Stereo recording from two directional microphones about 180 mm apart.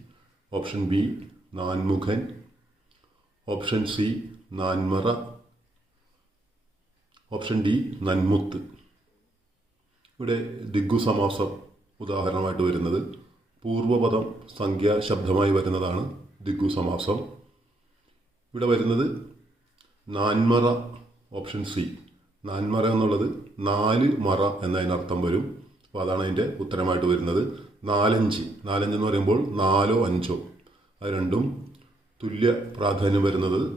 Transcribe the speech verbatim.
Option B നാൻമുഖൻ, option C നാൻമറ, option D നന്മുത്ത്. ഇവിടെ ദിഗ്ഗുസമാസം ഉദാഹരണമായിട്ട് വരുന്നത് പൂർവപദം സംഖ്യാശബ്ദമായി വരുന്നതാണ് ദിഗ്ഗുസമാസം. ഇവിടെ വരുന്നത് നാൻമറ, ഓപ്ഷൻ സി. നാൻമറ എന്നുള്ളത് നാല് മറ എന്നതിനർത്ഥം വരും. അപ്പോൾ അതാണ് അതിൻ്റെ ഉത്തരമായിട്ട് വരുന്നത്. നാലഞ്ച്, നാലഞ്ച് എന്ന് പറയുമ്പോൾ നാലോ അഞ്ചോ, അത് രണ്ടും തുല്യ പ്രാധാന്യം വരുന്നത്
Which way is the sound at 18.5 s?
30° right (ahead or behind).